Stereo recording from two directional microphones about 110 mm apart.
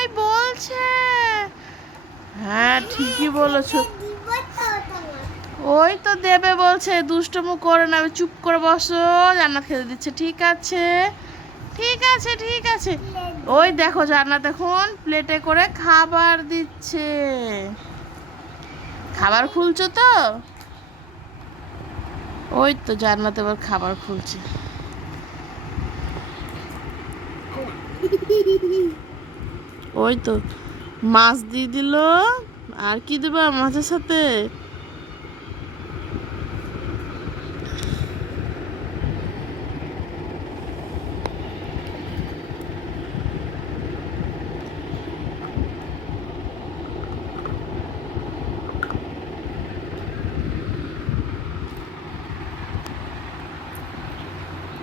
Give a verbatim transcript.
বলছে। হ্যাঁ ঠিকই বলেছো, ওই তো দেবে বলছে, দুষ্টুমু করে না, চুপ করে বসো, জান্নাত খেতে দিচ্ছে। ঠিক আছে ঠিক আছে ঠিক আছে। ওই দেখো জান্নাত এখন প্লেটে করে খাবার দিচ্ছে। খাবার খুলছো তো? ওই তো জান্নাত এবার খাবার খুলছে। ওই তো মাছ দিয়ে দিল, আর কি দেবা মাছের সাথে?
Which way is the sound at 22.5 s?
45° right (ahead or behind).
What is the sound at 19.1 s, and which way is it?
Speech, 30° right (ahead or behind).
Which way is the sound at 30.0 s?
40° right (ahead or behind).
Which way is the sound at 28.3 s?
70° left (ahead or behind).